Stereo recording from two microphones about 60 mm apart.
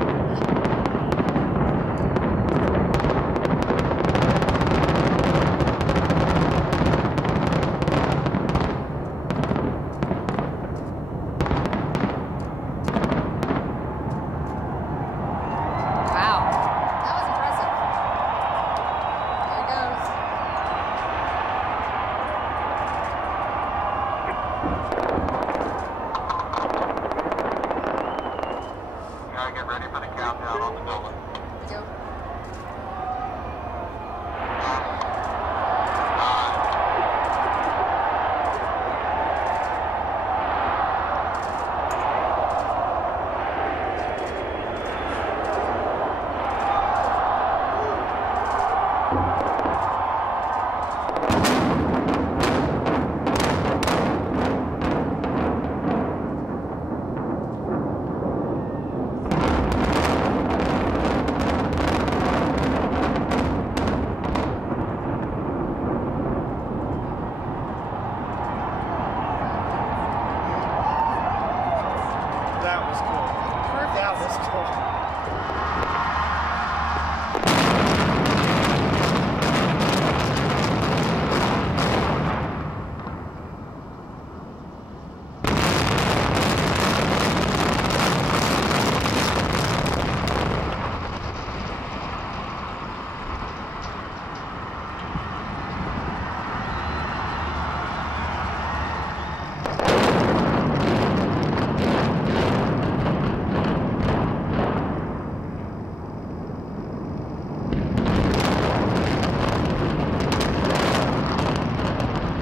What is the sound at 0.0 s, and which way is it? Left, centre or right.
Fireworks, centre.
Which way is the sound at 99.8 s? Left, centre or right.
Centre.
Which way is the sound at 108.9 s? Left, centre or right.
Centre.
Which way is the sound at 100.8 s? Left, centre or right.
Centre.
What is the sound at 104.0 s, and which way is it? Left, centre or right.
Music, centre.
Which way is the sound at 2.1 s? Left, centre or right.
Centre.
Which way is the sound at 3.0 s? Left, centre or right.
Centre.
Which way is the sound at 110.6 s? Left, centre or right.
Centre.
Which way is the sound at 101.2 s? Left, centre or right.
Centre.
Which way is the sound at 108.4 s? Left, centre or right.
Centre.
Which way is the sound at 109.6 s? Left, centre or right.
Centre.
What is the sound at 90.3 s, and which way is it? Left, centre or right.
Artillery fire, centre.